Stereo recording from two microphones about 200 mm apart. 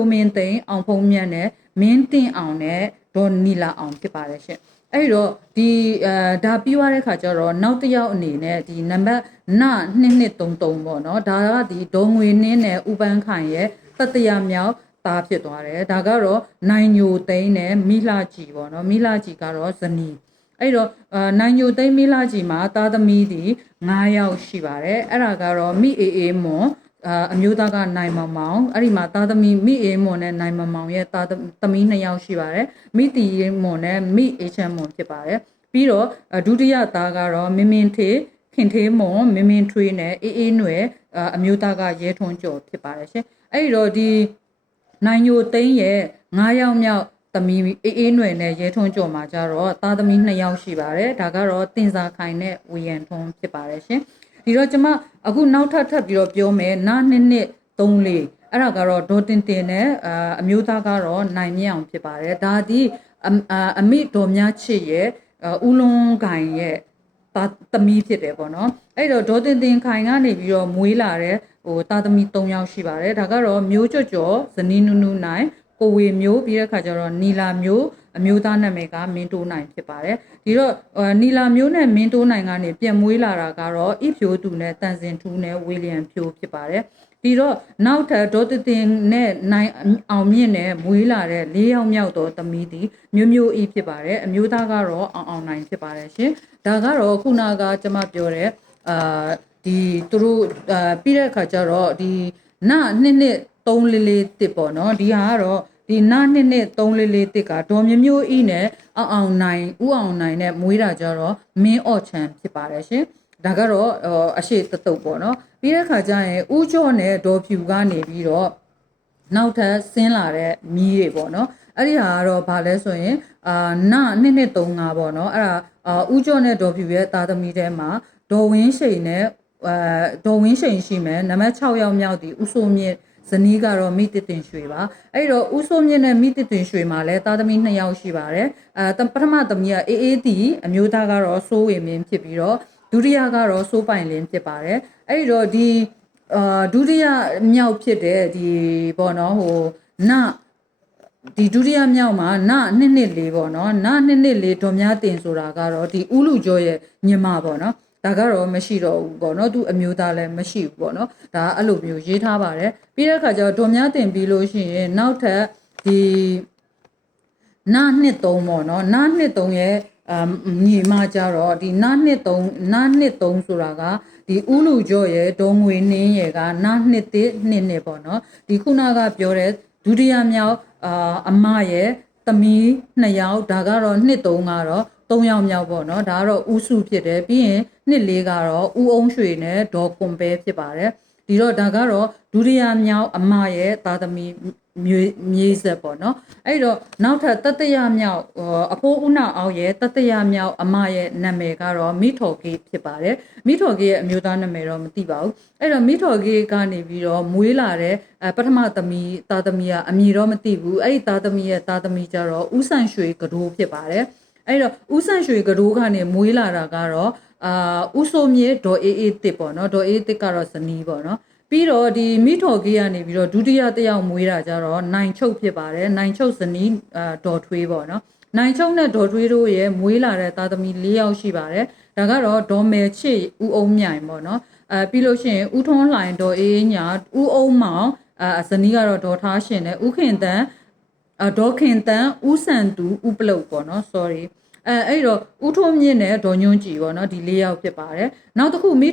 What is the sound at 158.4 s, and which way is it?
Speech, 15° right (ahead or behind).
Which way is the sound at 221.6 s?
5° right (ahead or behind).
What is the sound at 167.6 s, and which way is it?
Speech, 15° right (ahead or behind).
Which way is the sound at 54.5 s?
10° right (ahead or behind).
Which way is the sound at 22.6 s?
15° right (ahead or behind).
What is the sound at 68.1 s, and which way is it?
A woman's voice, 10° right (ahead or behind).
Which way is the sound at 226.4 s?
10° right (ahead or behind).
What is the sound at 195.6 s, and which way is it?
Speech, 15° right (ahead or behind).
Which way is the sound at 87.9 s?
10° right (ahead or behind).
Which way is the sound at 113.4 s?
15° right (ahead or behind).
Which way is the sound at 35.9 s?
10° right (ahead or behind).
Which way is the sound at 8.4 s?
10° right (ahead or behind).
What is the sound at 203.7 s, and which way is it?
A woman's voice, 15° right (ahead or behind).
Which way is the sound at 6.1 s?
10° right (ahead or behind).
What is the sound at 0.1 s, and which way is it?
A woman's voice, 15° right (ahead or behind).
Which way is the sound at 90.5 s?
10° right (ahead or behind).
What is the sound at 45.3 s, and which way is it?
Speech, 10° right (ahead or behind).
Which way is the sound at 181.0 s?
10° right (ahead or behind).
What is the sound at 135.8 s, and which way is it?
A woman's voice, 15° right (ahead or behind).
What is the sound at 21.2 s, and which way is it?
A woman's voice, 10° right (ahead or behind).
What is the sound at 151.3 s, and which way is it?
A woman's voice, 15° right (ahead or behind).